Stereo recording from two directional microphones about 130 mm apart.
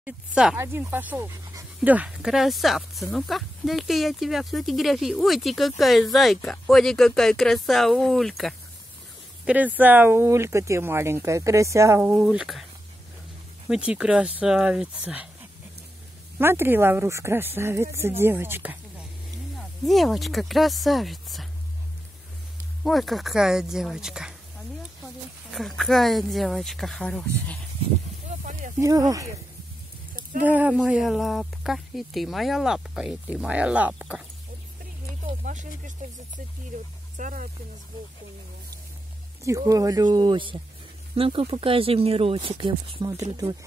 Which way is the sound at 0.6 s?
20° right (ahead or behind).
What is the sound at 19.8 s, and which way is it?
Speech, centre (ahead or behind).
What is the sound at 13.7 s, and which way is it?
Speech, 5° right (ahead or behind).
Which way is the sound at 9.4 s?
10° right (ahead or behind).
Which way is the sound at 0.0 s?
5° right (ahead or behind).